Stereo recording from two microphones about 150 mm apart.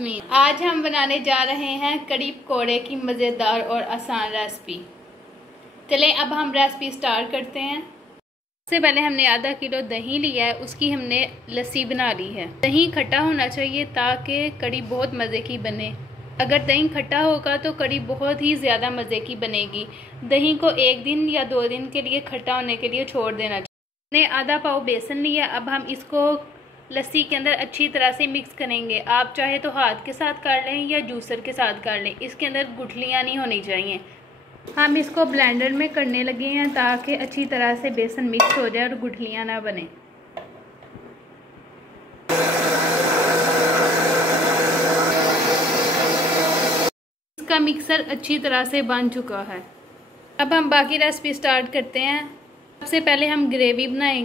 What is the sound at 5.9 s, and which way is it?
A woman's voice, 5° right (ahead or behind).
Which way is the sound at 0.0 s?
10° right (ahead or behind).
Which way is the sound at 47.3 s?
10° right (ahead or behind).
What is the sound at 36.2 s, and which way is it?
A woman's voice, 20° right (ahead or behind).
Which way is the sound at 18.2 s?
10° right (ahead or behind).